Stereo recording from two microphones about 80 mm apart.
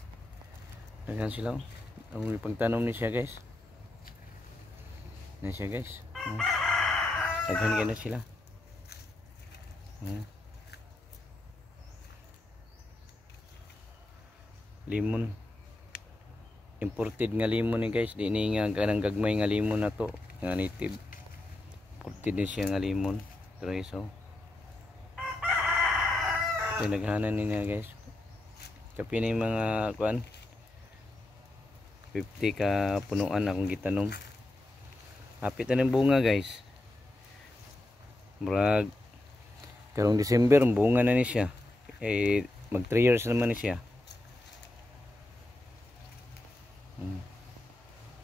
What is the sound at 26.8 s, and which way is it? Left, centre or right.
Speech, centre.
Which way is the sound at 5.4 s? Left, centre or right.
Right.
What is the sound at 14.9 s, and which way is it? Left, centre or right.
Speech, centre.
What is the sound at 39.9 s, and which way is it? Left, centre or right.
Speech, right.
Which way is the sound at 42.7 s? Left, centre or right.
Right.